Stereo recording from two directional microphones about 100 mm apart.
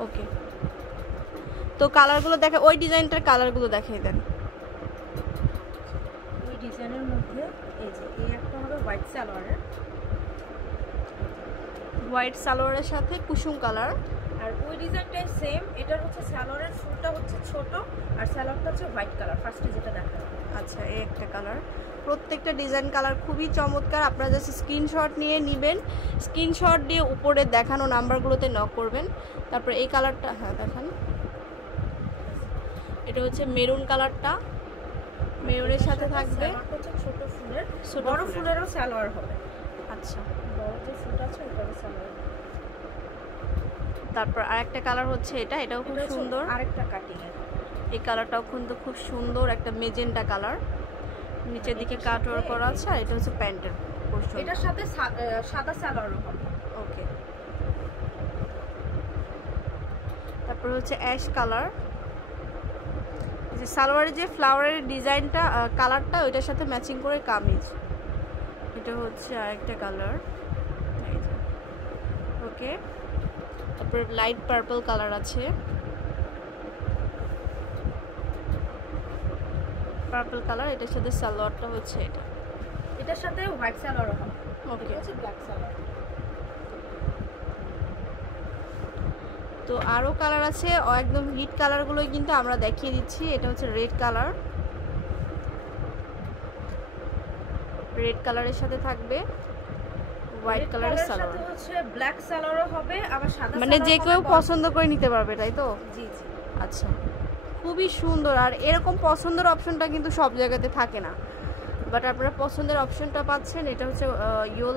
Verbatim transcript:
ওকে, তো কালারগুলো দেখে, ওই ডিজাইনটার কালারগুলো দেখিয়ে দেন। ওই ডিজাইনের মধ্যে এই যে এই একটা হবে হোয়াইট সালোয়ারের, হোয়াইট সালোয়ারের সাথে কুসুম কালার। আর ওই ডিজাইনটাই সেম, এটার হচ্ছে সালোয়ারের ফুলটা হচ্ছে ছোট আর সালোয়ারটা হচ্ছে হোয়াইট কালার, ফার্স্টে যেটা দেখাবো। আচ্ছা, এই একটা কালার, প্রত্যেকটা ডিজাইন কালার খুবই চমৎকার। আপনারা জাস্ট স্ক্রিনশট নিয়ে নেবেন, স্ক্রিনশট দিয়ে উপরে দেখানো নাম্বারগুলোতে নক করবেন। তারপর এই কালারটা, হ্যাঁ দেখান, এটা হচ্ছে মেরুন কালারটা, মেরুনের সাথে থাকবে ছোট ফুলের, বড় ফুলেরও সালোয়ার হবে। আচ্ছা, বড় যে ফুলটা আছে ওটারও সালোয়ার। তারপর আরেকটা কালার হচ্ছে এটা, এটাও খুব সুন্দর, আরেকটা কাটিং এর। এই কালারটাও কিন্তু খুব সুন্দর, একটা মেজেন্টা কালার, নিচের দিকে কাট ওয়ার্ক করা আছে। আর এটা হচ্ছে প্যান্টের পোরশন, এটার সাথে সাদা সালোয়ারও হবে। ওকে, তারপর হচ্ছে অ্যাশ কালার, যে সালোয়ারের যে ফ্লাওয়ারের ডিজাইনটা কালারটা ওইটার সাথে ম্যাচিং করে কামিজ। এটা হচ্ছে আরেকটা কালার, ওকে। তারপর লাইট পার্পল কালার আছে, পার্পল কালার, এটার সাথে সালোয়ারটা হচ্ছে এটা, এটার সাথে হোয়াইট সালোয়ার হবে। ওকে, এটা হচ্ছে ব্ল্যাক সালোয়ার। তো আরো কালার আছে, একদম হিট কালারগুলোই কিন্তু আমরা দেখিয়ে দিচ্ছি। এটা হচ্ছে রেড কালার, রেড কালারের সাথে থাকবে হোয়াইট কালারের সালোয়ার, সাথে হচ্ছে ব্ল্যাক সালোয়ারও হবে, আবার সাদা, মানে যে কেউ পছন্দ করে নিতে পারবে, তাই তো? জি জি। আচ্ছা, খুবই সুন্দর। আর এরকম পছন্দের অপশনটা কিন্তু সব জায়গাতে থাকে না, বাট আপনারা পছন্দের অপশনটা পাচ্ছেন। এটা হচ্ছে ইয়েলো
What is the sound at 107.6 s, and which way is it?
A woman's voice, 40° left (ahead or behind).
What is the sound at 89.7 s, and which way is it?
Speech, 50° left (ahead or behind).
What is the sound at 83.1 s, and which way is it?
A woman's voice, 20° left (ahead or behind).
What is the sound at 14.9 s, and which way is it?
A woman's voice, 15° left (ahead or behind).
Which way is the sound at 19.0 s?
20° left (ahead or behind).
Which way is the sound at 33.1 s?
60° left (ahead or behind).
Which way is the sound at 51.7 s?
10° left (ahead or behind).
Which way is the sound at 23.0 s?
25° left (ahead or behind).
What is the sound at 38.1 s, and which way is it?
A woman's voice, 20° left (ahead or behind).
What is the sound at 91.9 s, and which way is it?
A woman's voice, 40° left (ahead or behind).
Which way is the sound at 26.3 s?
60° left (ahead or behind).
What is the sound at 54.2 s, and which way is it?
Speech, 15° left (ahead or behind).